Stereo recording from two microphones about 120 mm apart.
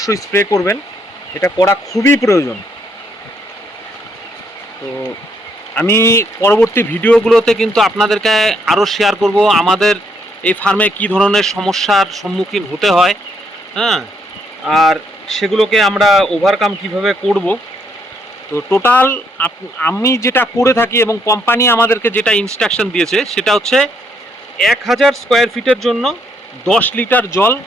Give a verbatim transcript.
Spray করবেন, এটা করা খুবই প্রয়োজন। তো আমি পরবর্তী ভিডিওগুলোতে কিন্তু আপনাদেরকে আরও শেয়ার করব আমাদের এই ফার্মে কি ধরনের সমস্যার সম্মুখীন হতে হয়, হ্যাঁ, আর সেগুলোকে আমরা ওভারকাম কিভাবে করব। তো টোটাল আমি যেটা করে থাকি এবং কোম্পানি আমাদেরকে যেটা ইনস্ট্রাকশন দিয়েছে সেটা হচ্ছে এক হাজার স্কোয়ার ফিটের জন্য দশ লিটার জল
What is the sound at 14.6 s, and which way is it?
Speech, centre (ahead or behind).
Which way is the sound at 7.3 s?
5° left (ahead or behind).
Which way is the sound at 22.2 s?
10° left (ahead or behind).